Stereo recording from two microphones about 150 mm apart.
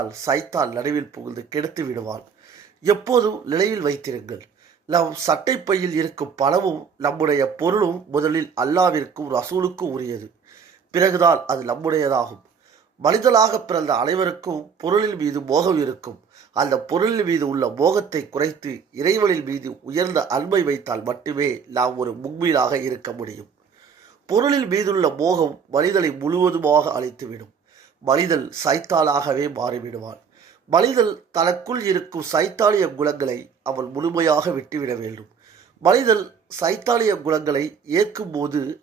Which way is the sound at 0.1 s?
20° right (ahead or behind).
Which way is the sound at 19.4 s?
20° right (ahead or behind).